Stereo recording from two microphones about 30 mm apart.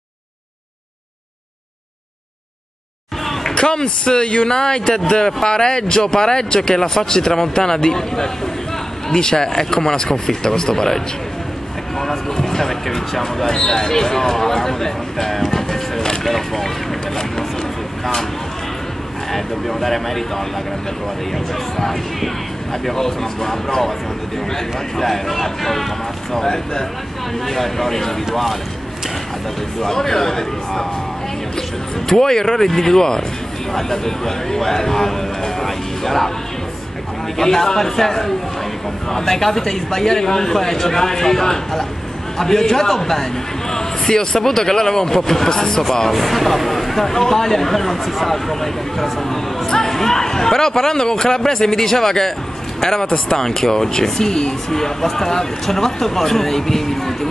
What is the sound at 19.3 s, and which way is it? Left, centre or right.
Speech, centre.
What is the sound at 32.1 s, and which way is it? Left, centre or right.
Speech, centre.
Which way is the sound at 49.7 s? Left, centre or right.
Centre.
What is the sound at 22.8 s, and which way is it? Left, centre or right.
Speech, centre.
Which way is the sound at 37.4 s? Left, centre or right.
Centre.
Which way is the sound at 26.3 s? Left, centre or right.
Centre.